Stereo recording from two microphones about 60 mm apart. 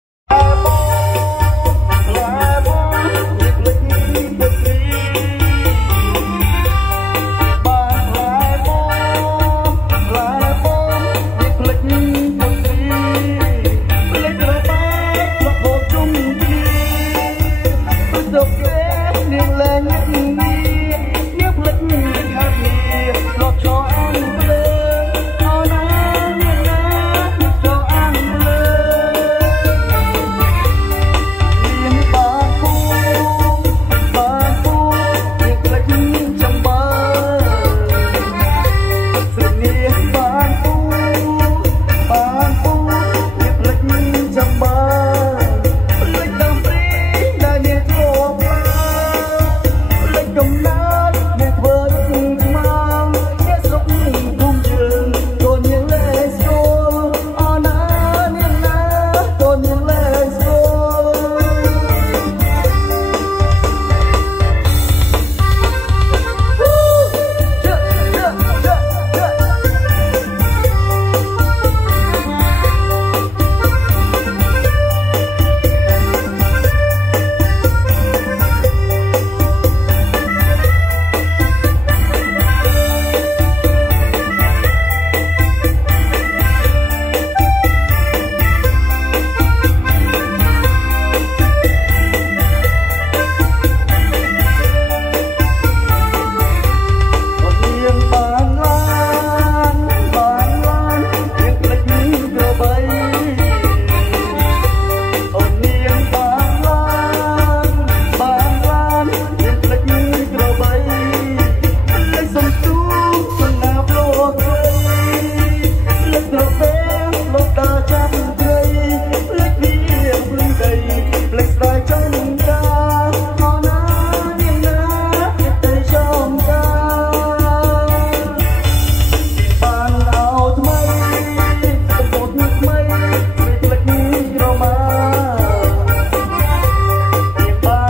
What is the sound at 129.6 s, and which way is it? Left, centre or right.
Music, centre.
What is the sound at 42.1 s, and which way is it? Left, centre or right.
Music, centre.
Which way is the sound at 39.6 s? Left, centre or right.
Right.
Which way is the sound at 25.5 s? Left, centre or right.
Centre.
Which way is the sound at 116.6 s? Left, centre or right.
Centre.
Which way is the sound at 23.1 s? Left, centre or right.
Right.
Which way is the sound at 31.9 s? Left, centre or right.
Centre.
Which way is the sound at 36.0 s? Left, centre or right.
Right.